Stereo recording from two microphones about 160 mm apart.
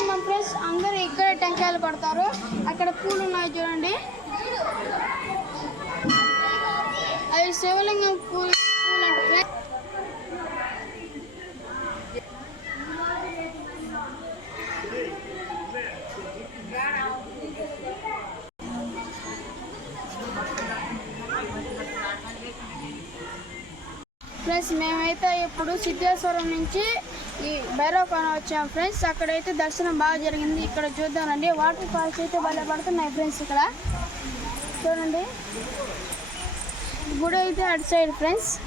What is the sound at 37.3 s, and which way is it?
Speech, 20° left (ahead or behind).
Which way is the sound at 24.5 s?
5° right (ahead or behind).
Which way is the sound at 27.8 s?
10° right (ahead or behind).